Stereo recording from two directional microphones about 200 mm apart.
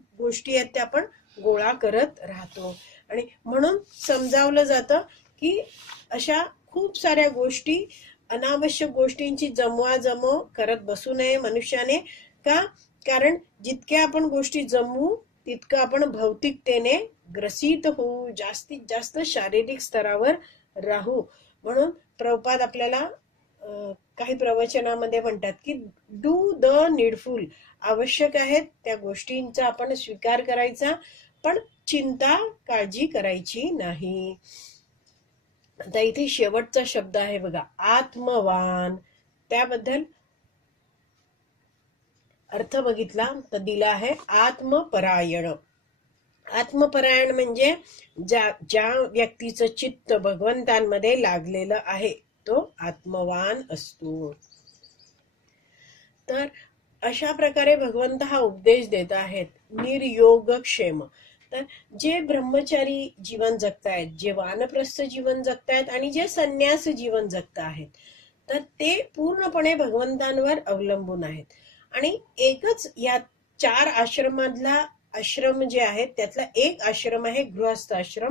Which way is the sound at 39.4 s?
45° left (ahead or behind).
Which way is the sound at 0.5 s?
45° left (ahead or behind).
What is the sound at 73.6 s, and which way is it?
A woman's voice, 40° left (ahead or behind).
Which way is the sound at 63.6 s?
40° left (ahead or behind).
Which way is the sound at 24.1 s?
35° left (ahead or behind).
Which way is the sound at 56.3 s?
45° left (ahead or behind).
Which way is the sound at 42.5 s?
35° left (ahead or behind).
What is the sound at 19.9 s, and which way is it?
A woman's voice, 40° left (ahead or behind).